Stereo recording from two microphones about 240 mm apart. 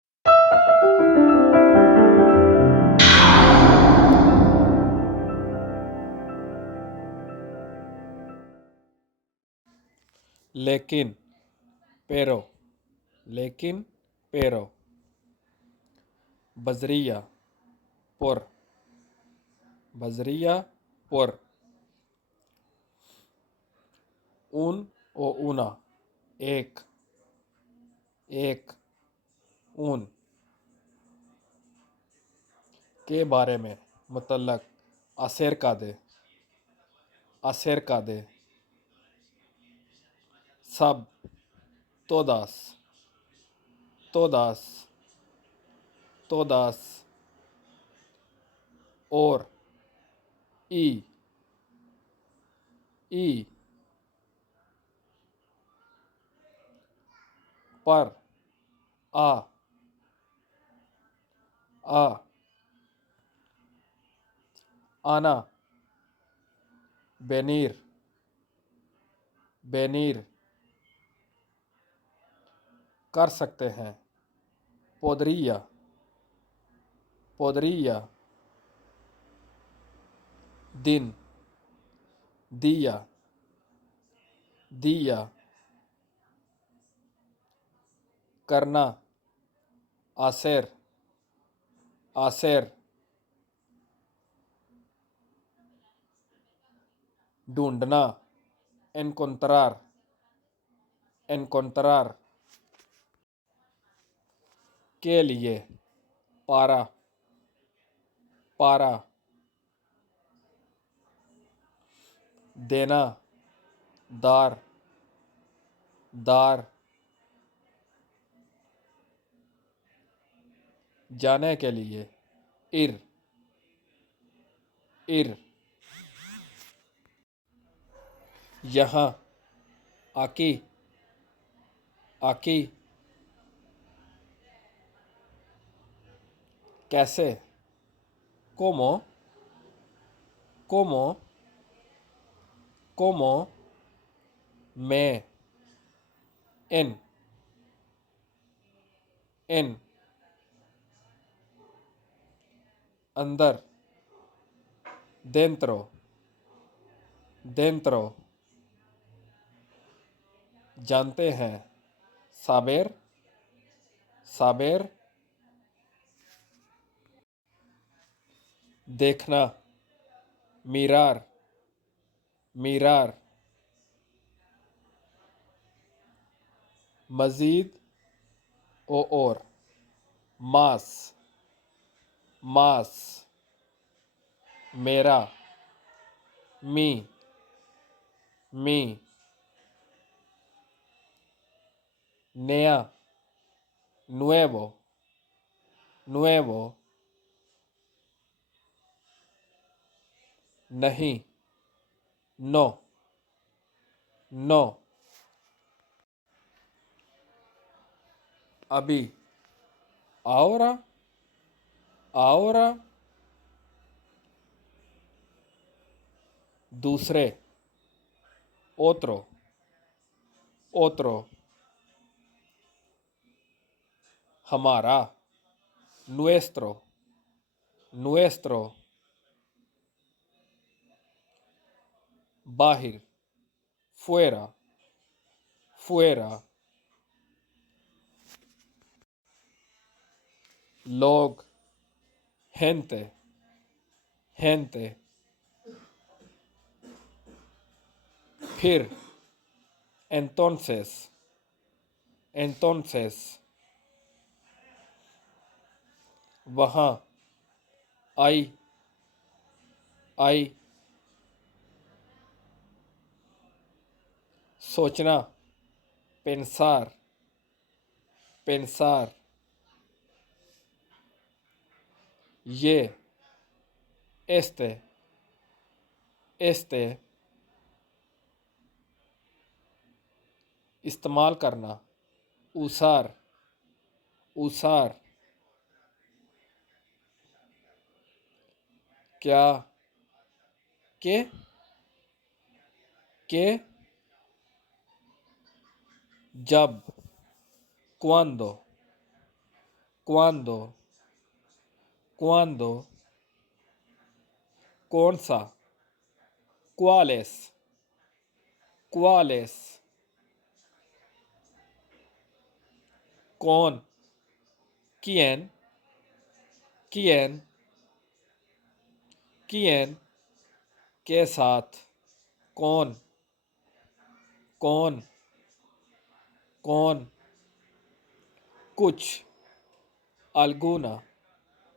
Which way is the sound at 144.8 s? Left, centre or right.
Left.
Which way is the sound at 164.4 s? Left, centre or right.
Left.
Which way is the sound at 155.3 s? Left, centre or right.
Left.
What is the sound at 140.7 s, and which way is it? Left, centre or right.
Speech, left.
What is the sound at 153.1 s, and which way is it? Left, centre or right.
A man's voice, left.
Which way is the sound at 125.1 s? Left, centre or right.
Left.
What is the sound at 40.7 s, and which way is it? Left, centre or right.
Speech, left.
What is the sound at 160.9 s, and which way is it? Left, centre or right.
A man's voice, left.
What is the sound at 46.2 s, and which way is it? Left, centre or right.
Speech, left.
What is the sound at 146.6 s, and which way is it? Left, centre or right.
A woman's voice, left.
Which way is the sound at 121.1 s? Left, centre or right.
Left.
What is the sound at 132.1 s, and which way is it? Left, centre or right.
A man's voice, left.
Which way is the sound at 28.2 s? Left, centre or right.
Left.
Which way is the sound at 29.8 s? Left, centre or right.
Left.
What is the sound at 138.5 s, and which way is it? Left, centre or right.
Speech, left.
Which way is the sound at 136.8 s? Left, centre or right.
Left.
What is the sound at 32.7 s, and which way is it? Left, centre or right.
A man's voice, left.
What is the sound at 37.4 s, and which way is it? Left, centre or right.
Speech, left.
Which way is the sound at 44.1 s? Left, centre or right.
Left.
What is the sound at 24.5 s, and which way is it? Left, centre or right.
Speech, left.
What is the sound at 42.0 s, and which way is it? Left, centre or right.
Speech, left.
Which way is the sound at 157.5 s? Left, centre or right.
Left.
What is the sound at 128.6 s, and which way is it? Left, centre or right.
A man's voice, left.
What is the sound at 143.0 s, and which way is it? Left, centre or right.
A man's voice, left.